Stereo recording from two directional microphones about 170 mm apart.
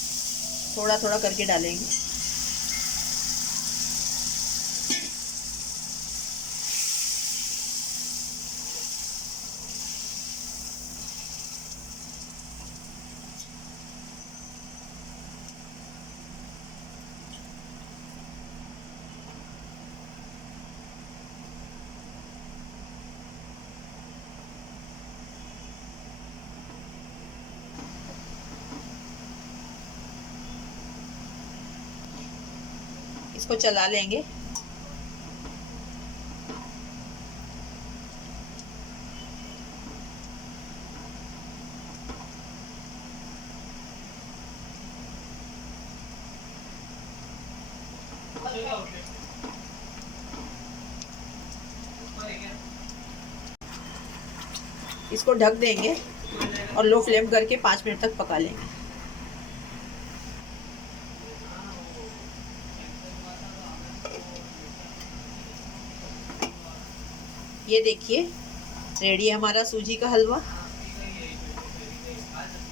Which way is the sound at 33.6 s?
40° left (ahead or behind).